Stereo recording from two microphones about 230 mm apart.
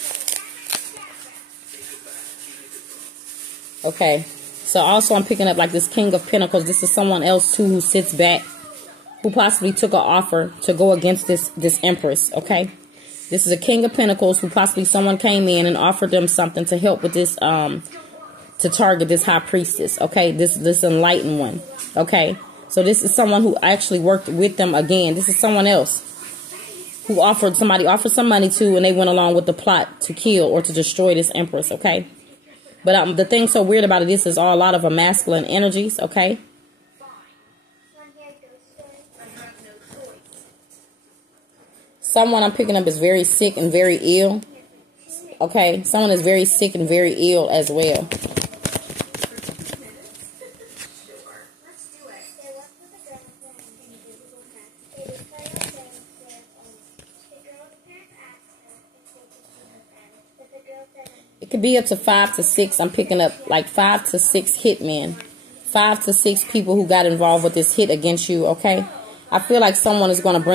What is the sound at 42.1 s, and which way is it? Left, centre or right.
Speech, centre.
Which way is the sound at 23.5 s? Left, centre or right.
Right.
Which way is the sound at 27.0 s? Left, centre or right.
Right.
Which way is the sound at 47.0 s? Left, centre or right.
Right.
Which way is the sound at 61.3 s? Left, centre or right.
Right.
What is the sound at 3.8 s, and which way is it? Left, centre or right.
Speech, centre.